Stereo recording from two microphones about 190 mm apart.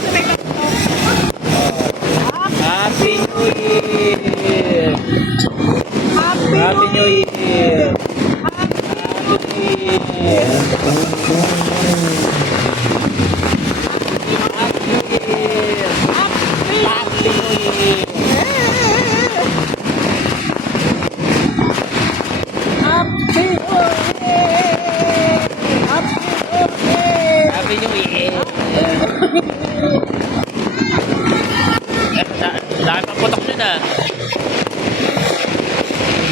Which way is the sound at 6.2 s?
15° left (ahead or behind).